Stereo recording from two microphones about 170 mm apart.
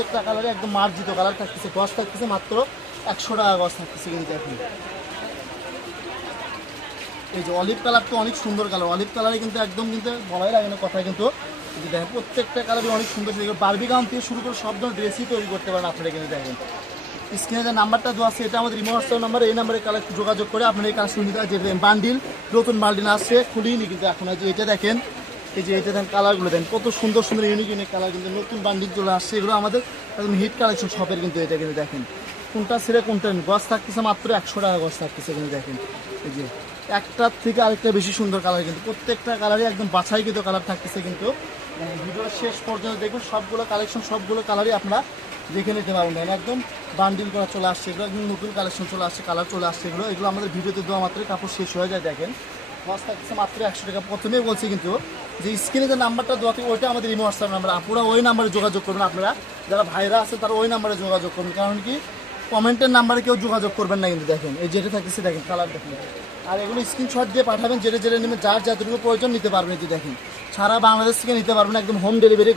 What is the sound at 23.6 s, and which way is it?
Speech, 40° right (ahead or behind).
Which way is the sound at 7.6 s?
30° left (ahead or behind).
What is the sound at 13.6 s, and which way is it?
Speech, 20° left (ahead or behind).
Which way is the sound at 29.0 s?
10° right (ahead or behind).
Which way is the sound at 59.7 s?
10° left (ahead or behind).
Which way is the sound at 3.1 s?
35° left (ahead or behind).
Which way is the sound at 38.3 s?
15° left (ahead or behind).